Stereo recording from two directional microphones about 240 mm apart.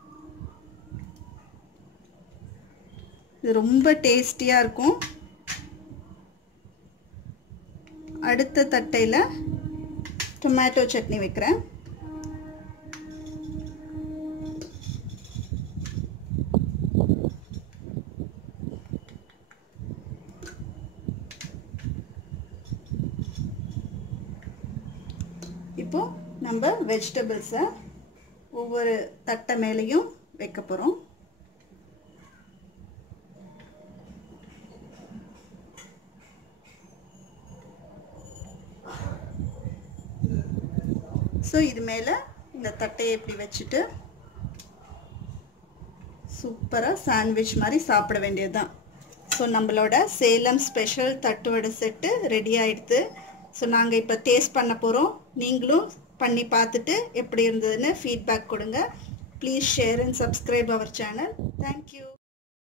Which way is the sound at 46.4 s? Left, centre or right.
Left.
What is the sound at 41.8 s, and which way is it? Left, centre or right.
Speech, left.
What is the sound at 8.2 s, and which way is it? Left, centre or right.
A woman's voice, left.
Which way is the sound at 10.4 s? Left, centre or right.
Left.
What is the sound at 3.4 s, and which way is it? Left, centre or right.
A woman's voice, left.